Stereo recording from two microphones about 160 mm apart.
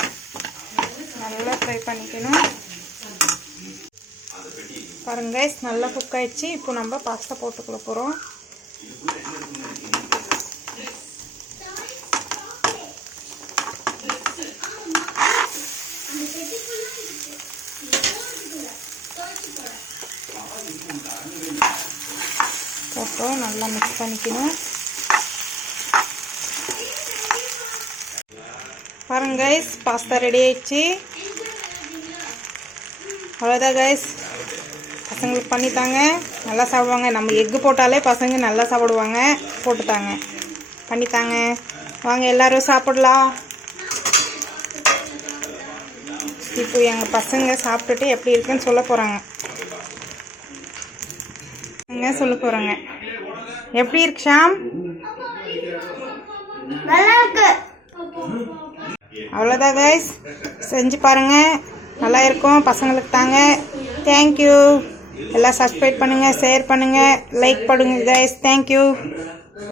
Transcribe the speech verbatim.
நல்லா ஃப்ரை பண்ணிக்கணும். பாருங்க கைஸ், நல்லா குக் ஆயிடுச்சு. இப்போ நம்ம பாஸ்தா போட்டுக்கொள்ள போகிறோம். போட்டோம் நல்லா மிக்ஸ் பண்ணிக்கணும். பாருங்க கைஸ், பாஸ்தா ரெடி ஆயிடுச்சு. அவ்வளோதான் கைஸ், பசங்களுக்கு பண்ணித்தாங்க, நல்லா சாப்பிடுவாங்க. நம்ம எக்கு போட்டாலே பசங்க நல்லா சாப்பிடுவாங்க. போட்டுத்தாங்க, பண்ணித்தாங்க. வாங்க எல்லாரும் சாப்பிடலாம். இப்போ எங்கள் பசங்க சாப்பிட்டுட்டு எப்படி இருக்குன்னு சொல்ல போகிறாங்க. சொல்ல போகிறாங்க எப்படி இருக்கு ஷாம்? நல்லா இருக்கு. அவ்வளோதான் கைஸ், செஞ்சு பாருங்கள், நல்லா இருக்கும். பசங்களுக்கு தாங்க. தேங்க்யூ. எல்லாம் சப்ஸ்கிரைப் பண்ணுங்கள், ஷேர் பண்ணுங்கள், லைக் பண்ணுங்கள் கைஸ். தேங்க்யூ.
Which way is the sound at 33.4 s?
Centre (ahead or behind).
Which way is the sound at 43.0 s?
20° left (ahead or behind).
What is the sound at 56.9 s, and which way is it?
A child's voice, 20° right (ahead or behind).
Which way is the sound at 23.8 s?
Centre (ahead or behind).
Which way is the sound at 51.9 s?
Centre (ahead or behind).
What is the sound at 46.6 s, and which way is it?
Speech, centre (ahead or behind).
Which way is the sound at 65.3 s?
20° left (ahead or behind).